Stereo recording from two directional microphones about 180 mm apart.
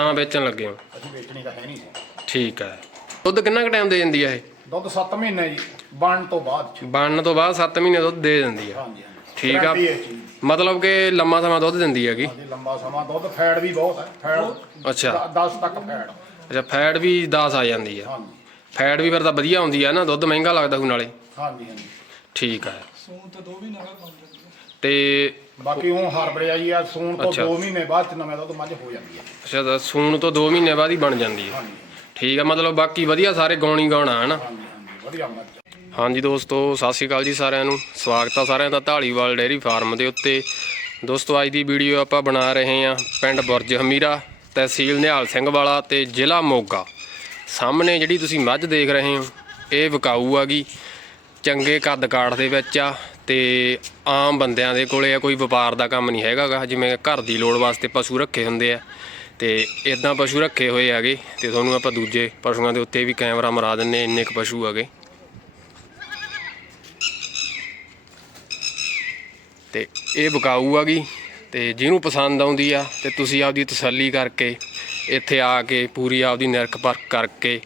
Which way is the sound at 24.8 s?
Centre (ahead or behind).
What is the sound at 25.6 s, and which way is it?
A man's voice, 20° right (ahead or behind).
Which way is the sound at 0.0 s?
Centre (ahead or behind).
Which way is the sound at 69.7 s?
Centre (ahead or behind).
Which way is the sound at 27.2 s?
Centre (ahead or behind).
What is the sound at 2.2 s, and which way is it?
A man's voice, centre (ahead or behind).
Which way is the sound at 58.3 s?
Centre (ahead or behind).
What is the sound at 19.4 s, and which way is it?
A man's voice, centre (ahead or behind).